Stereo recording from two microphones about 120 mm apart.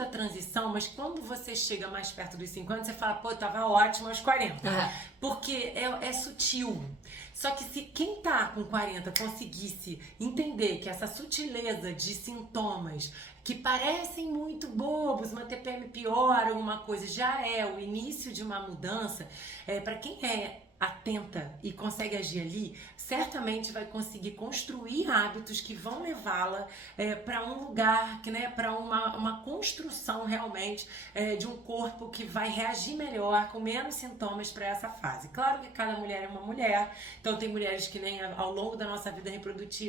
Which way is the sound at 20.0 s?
20° right (ahead or behind).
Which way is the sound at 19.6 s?
20° right (ahead or behind).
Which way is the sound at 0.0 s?
20° right (ahead or behind).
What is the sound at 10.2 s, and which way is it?
Speech, 20° right (ahead or behind).